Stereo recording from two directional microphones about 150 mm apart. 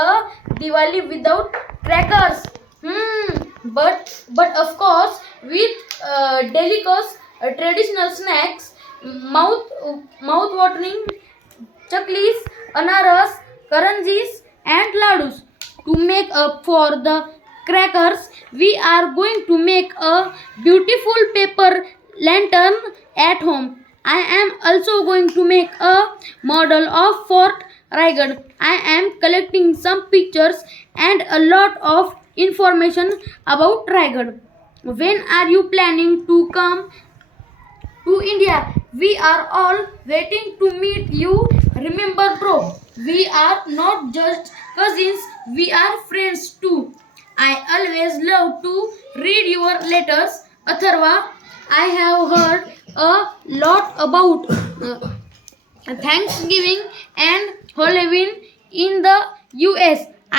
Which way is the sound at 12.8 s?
15° left (ahead or behind).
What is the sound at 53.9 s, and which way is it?
Speech, centre (ahead or behind).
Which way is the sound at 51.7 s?
70° left (ahead or behind).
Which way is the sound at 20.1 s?
10° left (ahead or behind).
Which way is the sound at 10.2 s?
30° left (ahead or behind).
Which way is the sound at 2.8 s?
5° right (ahead or behind).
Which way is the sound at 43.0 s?
65° left (ahead or behind).